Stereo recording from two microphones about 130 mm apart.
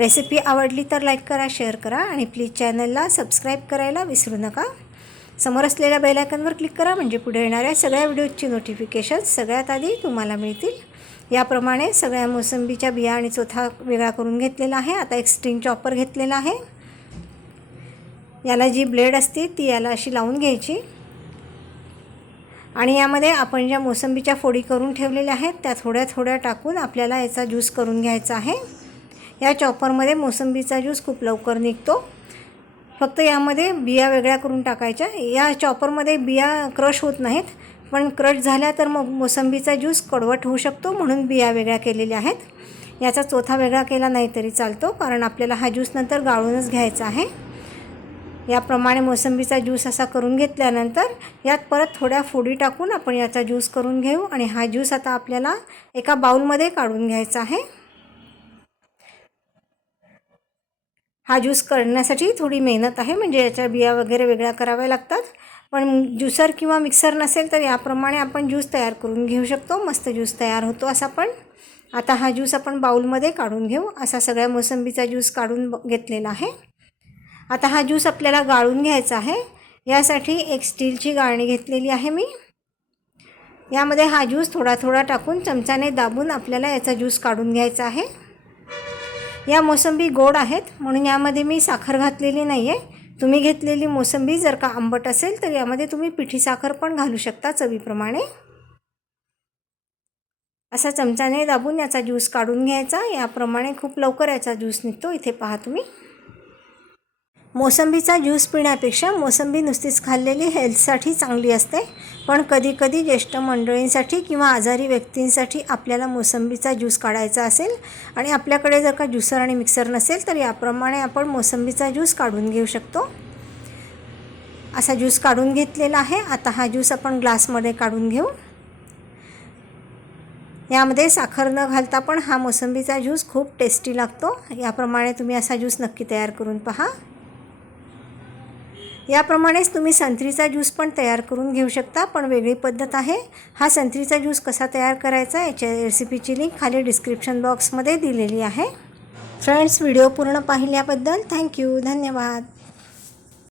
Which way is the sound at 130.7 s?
20° left (ahead or behind).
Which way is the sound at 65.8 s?
10° left (ahead or behind).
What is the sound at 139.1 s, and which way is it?
A woman's voice, 20° left (ahead or behind).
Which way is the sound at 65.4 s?
20° left (ahead or behind).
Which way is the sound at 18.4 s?
20° left (ahead or behind).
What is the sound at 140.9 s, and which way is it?
A woman's voice, 25° left (ahead or behind).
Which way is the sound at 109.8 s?
25° left (ahead or behind).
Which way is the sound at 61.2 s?
15° left (ahead or behind).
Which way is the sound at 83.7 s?
10° left (ahead or behind).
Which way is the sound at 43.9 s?
15° left (ahead or behind).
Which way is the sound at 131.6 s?
20° left (ahead or behind).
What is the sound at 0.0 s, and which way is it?
A woman's voice, 20° left (ahead or behind).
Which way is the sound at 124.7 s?
25° left (ahead or behind).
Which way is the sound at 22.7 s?
15° left (ahead or behind).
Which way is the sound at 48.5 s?
15° left (ahead or behind).